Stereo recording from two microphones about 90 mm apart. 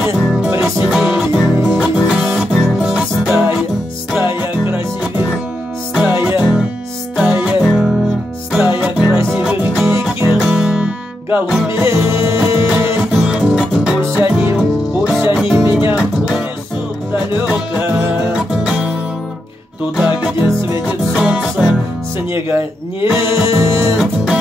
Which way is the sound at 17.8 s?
20° right (ahead or behind).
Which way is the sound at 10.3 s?
5° right (ahead or behind).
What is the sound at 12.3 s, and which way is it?
Music, 25° right (ahead or behind).